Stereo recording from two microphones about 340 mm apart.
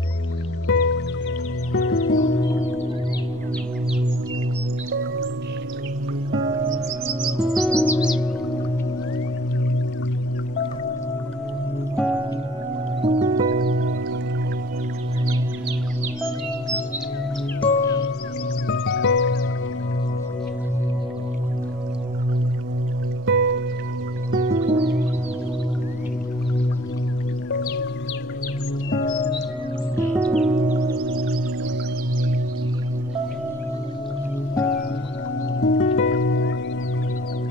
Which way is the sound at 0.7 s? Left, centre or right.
Left.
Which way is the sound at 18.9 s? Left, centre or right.
Left.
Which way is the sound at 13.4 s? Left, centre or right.
Right.